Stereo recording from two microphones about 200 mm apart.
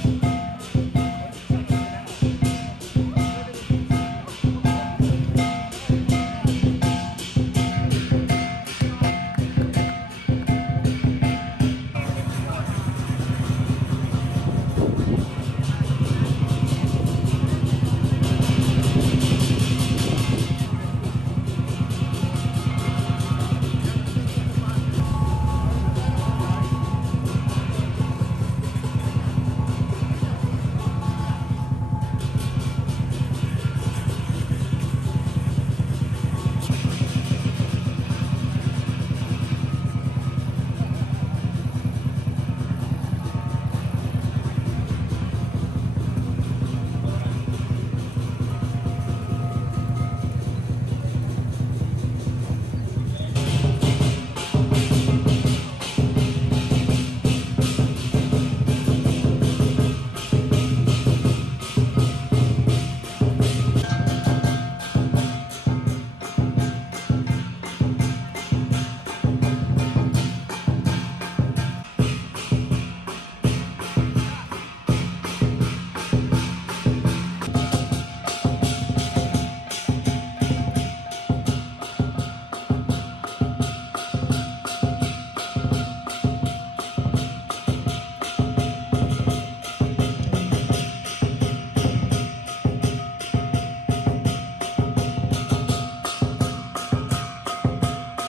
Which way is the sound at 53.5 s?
Centre (ahead or behind).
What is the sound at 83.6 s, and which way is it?
Music, 25° left (ahead or behind).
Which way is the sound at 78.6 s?
30° left (ahead or behind).